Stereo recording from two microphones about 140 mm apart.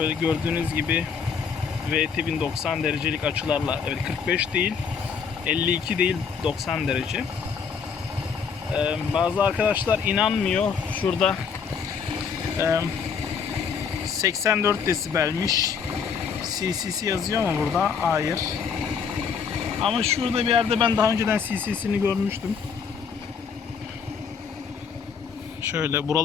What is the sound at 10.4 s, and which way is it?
Speech, 5° left (ahead or behind).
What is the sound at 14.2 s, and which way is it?
Speech, 20° right (ahead or behind).